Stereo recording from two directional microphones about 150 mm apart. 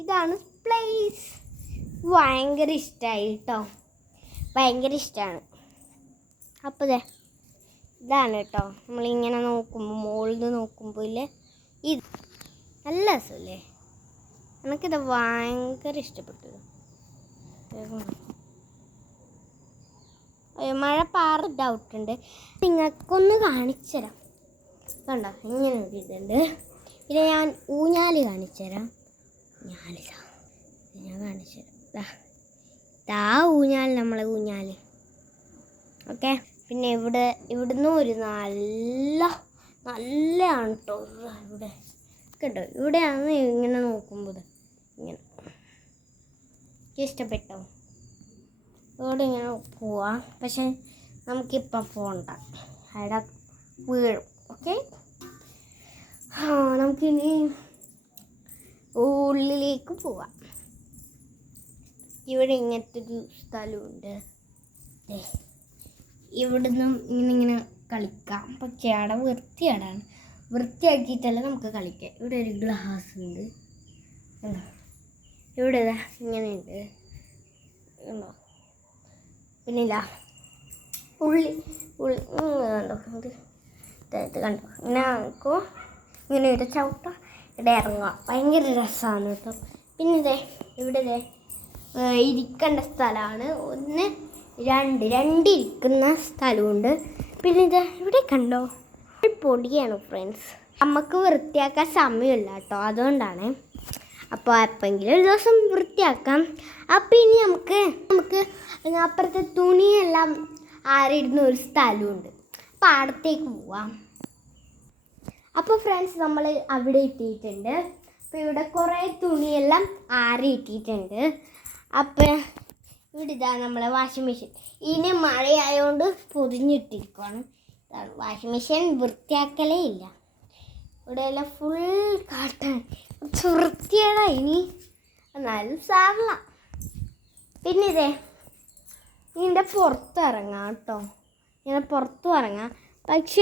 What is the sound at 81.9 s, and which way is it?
A woman's voice, 15° right (ahead or behind).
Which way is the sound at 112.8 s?
10° left (ahead or behind).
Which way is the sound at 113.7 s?
10° right (ahead or behind).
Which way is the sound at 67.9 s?
20° right (ahead or behind).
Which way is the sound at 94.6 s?
10° left (ahead or behind).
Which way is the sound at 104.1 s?
Centre (ahead or behind).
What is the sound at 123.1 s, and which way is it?
A woman's voice, 30° right (ahead or behind).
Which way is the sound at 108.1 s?
25° right (ahead or behind).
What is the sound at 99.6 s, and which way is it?
A woman's voice, 10° left (ahead or behind).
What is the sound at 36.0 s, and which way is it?
Speech, 15° right (ahead or behind).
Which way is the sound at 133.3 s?
Centre (ahead or behind).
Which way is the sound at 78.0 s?
25° right (ahead or behind).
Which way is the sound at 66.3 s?
80° right.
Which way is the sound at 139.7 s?
30° right (ahead or behind).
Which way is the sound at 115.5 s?
20° right (ahead or behind).